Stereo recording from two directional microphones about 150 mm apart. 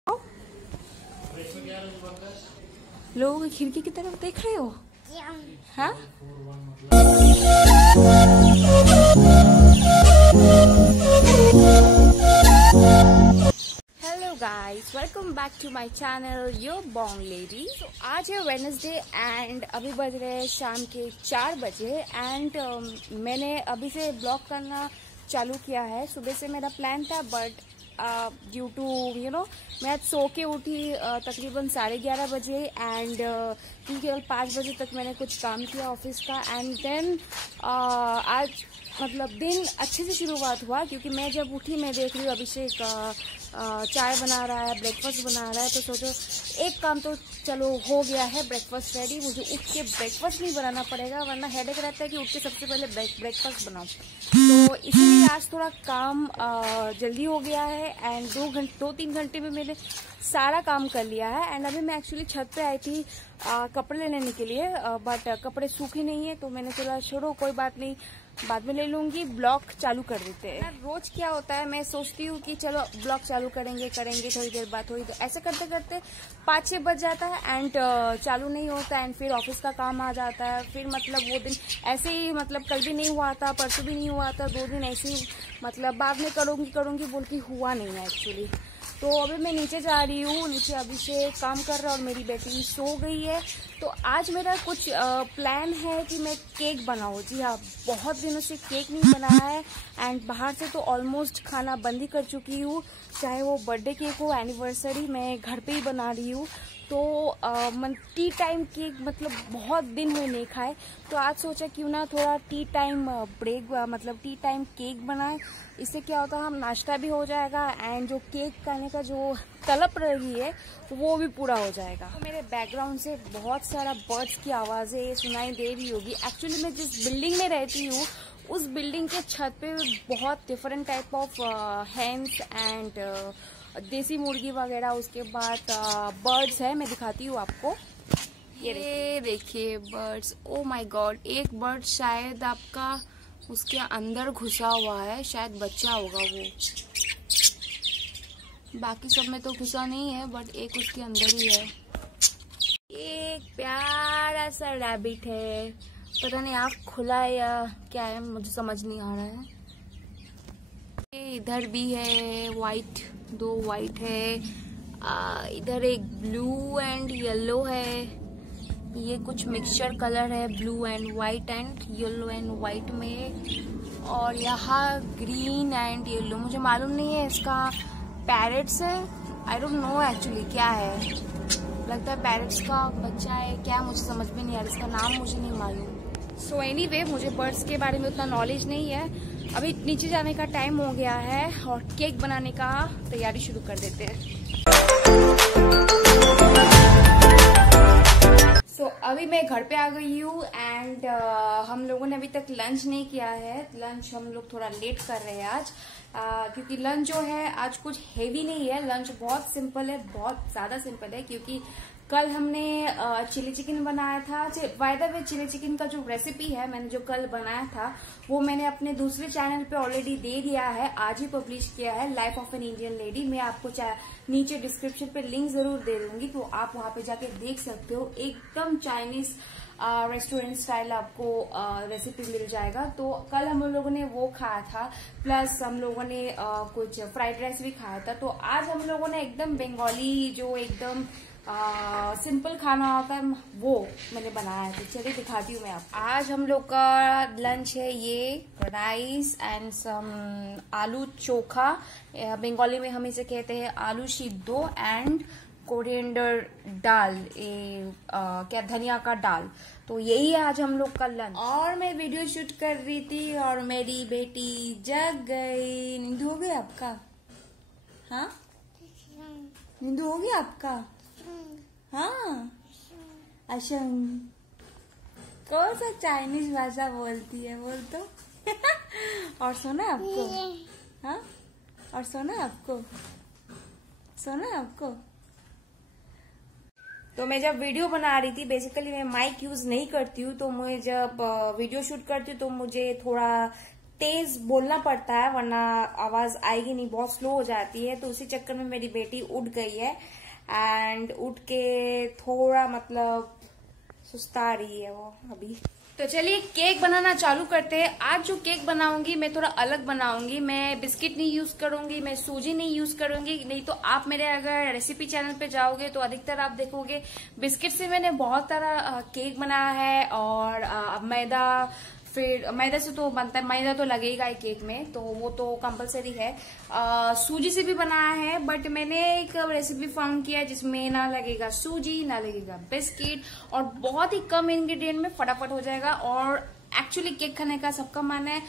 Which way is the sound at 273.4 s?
25° left (ahead or behind).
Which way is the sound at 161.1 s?
10° right (ahead or behind).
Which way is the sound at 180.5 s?
15° left (ahead or behind).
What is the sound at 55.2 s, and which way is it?
Speech, 10° left (ahead or behind).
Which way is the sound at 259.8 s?
5° left (ahead or behind).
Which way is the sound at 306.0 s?
10° left (ahead or behind).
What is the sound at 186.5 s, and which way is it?
A woman's voice, 5° left (ahead or behind).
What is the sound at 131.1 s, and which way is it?
A woman's voice, 20° left (ahead or behind).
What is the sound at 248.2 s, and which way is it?
A woman's voice, 5° left (ahead or behind).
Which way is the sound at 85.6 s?
20° left (ahead or behind).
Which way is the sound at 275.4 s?
30° left (ahead or behind).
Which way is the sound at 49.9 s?
5° left (ahead or behind).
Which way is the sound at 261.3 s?
25° left (ahead or behind).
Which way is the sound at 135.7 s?
10° left (ahead or behind).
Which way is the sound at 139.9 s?
35° right (ahead or behind).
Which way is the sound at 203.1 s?
10° left (ahead or behind).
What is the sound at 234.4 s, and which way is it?
A woman's voice, 10° left (ahead or behind).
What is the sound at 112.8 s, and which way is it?
Speech, 10° left (ahead or behind).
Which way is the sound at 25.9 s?
25° left (ahead or behind).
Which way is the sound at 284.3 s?
90° left.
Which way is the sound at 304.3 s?
15° left (ahead or behind).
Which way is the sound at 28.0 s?
15° left (ahead or behind).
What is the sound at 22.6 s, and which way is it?
Bird, 35° left (ahead or behind).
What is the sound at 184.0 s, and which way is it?
A woman's voice, 15° left (ahead or behind).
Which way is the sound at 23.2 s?
10° left (ahead or behind).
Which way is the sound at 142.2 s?
5° right (ahead or behind).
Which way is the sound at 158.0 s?
15° left (ahead or behind).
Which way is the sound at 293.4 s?
15° left (ahead or behind).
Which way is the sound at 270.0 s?
25° left (ahead or behind).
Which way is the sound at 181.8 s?
15° left (ahead or behind).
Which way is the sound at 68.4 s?
15° left (ahead or behind).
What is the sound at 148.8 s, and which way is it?
Speech, 25° right (ahead or behind).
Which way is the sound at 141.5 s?
20° right (ahead or behind).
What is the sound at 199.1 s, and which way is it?
A woman's voice, 5° left (ahead or behind).